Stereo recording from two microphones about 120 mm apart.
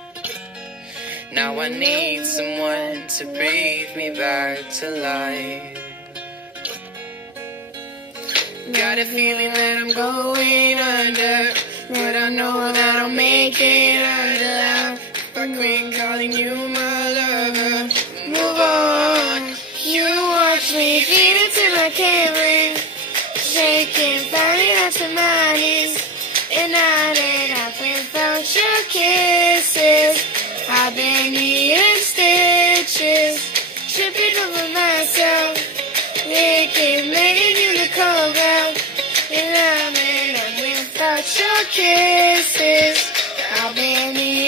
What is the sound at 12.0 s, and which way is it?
Mantra, 15° right (ahead or behind).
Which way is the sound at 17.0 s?
40° right (ahead or behind).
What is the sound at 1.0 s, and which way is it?
Music, 10° right (ahead or behind).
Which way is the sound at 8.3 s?
10° right (ahead or behind).